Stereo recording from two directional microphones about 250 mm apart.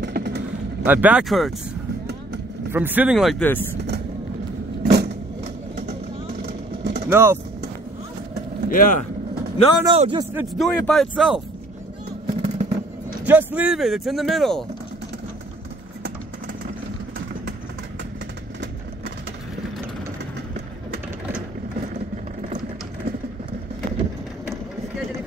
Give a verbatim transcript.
My back hurts from sitting like this. No. Yeah. No, no, just, it's doing it by itself. Just leave it, it's in the middle.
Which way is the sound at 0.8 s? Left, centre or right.
Centre.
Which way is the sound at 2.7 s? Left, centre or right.
Centre.